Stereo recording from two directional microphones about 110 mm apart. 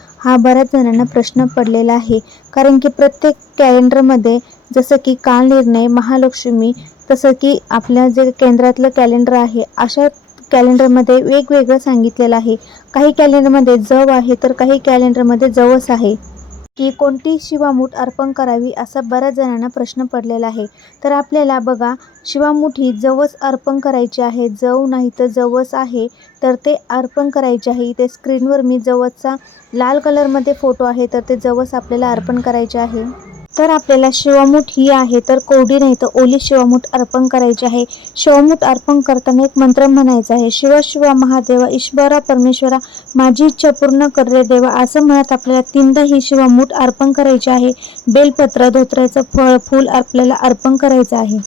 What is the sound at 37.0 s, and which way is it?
Speech, 25° left (ahead or behind).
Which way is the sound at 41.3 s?
45° left (ahead or behind).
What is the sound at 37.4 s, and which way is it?
Speech, 45° left (ahead or behind).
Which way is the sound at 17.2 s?
35° left (ahead or behind).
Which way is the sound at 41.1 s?
20° left (ahead or behind).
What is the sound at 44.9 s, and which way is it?
Speech, 25° left (ahead or behind).